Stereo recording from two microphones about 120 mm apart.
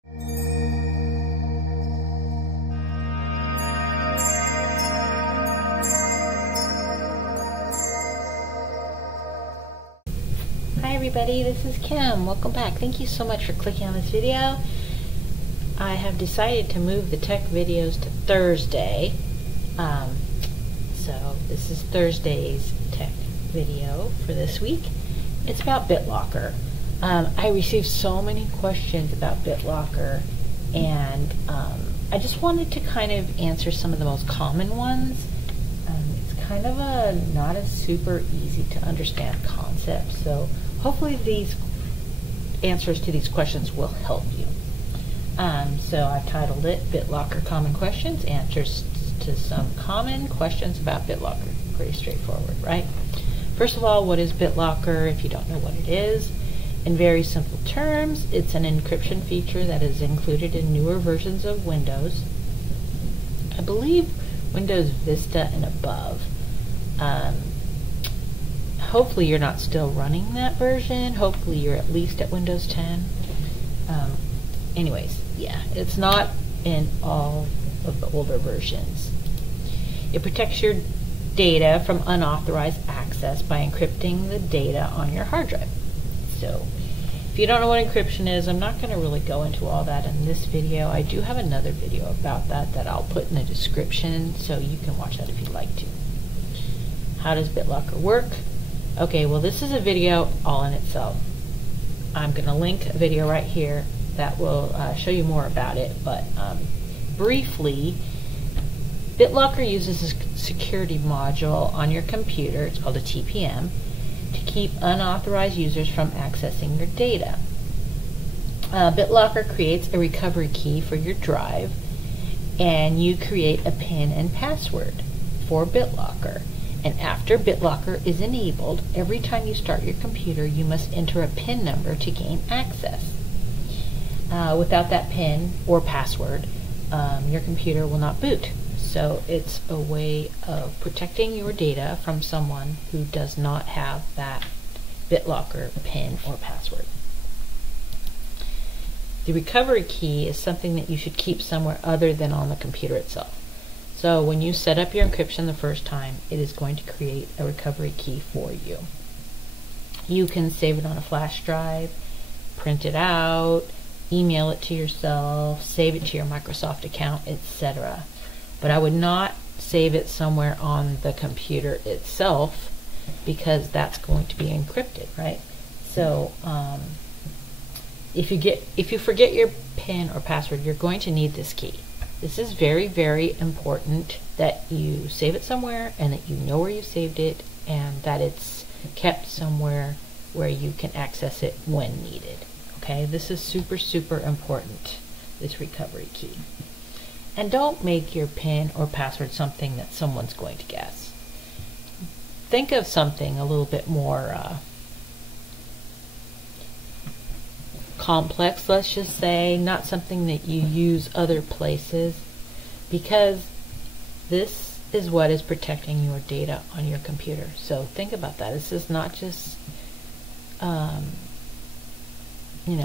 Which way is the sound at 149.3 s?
5° left (ahead or behind).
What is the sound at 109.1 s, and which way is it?
A woman's voice, 10° left (ahead or behind).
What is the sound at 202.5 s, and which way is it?
A woman's voice, 5° left (ahead or behind).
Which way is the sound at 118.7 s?
10° left (ahead or behind).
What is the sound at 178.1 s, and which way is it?
Speech, 15° left (ahead or behind).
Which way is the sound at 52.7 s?
10° left (ahead or behind).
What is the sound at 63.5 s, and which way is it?
A woman's voice, 10° left (ahead or behind).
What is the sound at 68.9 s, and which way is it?
A woman's voice, 10° left (ahead or behind).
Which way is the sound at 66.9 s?
10° left (ahead or behind).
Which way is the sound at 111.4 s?
10° left (ahead or behind).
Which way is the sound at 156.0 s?
10° left (ahead or behind).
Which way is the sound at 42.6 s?
10° left (ahead or behind).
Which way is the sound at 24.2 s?
5° left (ahead or behind).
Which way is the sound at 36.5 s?
20° left (ahead or behind).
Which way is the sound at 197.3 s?
10° left (ahead or behind).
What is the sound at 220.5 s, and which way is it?
Speech, 10° left (ahead or behind).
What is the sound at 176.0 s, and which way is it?
Speech, 15° left (ahead or behind).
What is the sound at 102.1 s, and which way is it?
A woman's voice, 10° left (ahead or behind).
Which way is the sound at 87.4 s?
10° left (ahead or behind).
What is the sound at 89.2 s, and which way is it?
A woman's voice, 10° left (ahead or behind).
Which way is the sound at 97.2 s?
10° left (ahead or behind).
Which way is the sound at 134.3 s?
15° left (ahead or behind).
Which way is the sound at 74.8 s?
5° left (ahead or behind).